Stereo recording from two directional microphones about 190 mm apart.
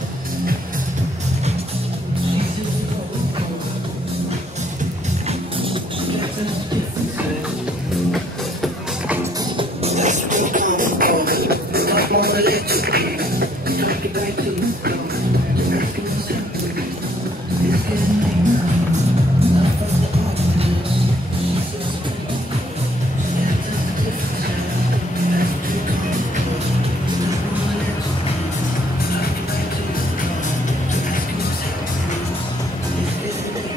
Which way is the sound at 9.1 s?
15° right (ahead or behind).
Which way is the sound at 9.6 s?
35° right (ahead or behind).